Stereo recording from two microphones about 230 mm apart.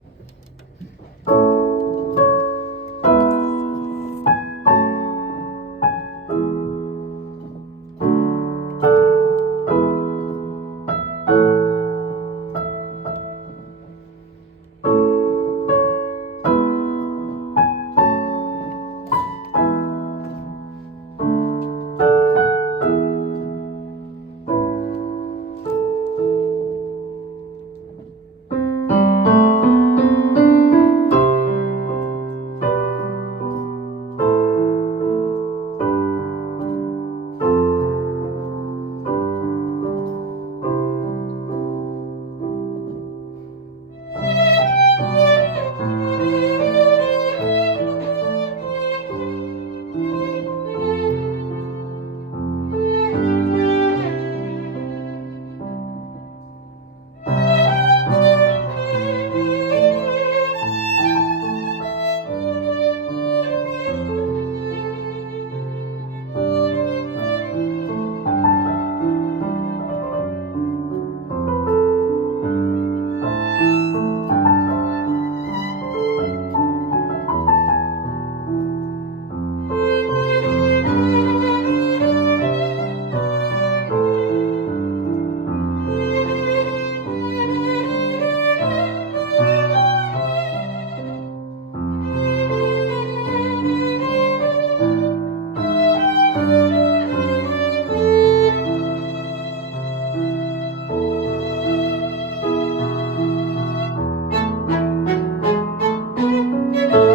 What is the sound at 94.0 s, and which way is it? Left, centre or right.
Violin, left.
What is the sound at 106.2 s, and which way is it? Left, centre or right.
Music, left.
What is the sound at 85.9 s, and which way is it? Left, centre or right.
Music, left.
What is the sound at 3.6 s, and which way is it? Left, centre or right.
Music, left.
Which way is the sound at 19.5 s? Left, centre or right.
Left.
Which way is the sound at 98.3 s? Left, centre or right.
Left.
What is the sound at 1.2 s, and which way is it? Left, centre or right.
Keyboard, left.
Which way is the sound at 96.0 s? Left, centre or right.
Left.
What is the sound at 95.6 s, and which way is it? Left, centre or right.
Music, left.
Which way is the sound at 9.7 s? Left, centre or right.
Left.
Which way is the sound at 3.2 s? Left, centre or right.
Left.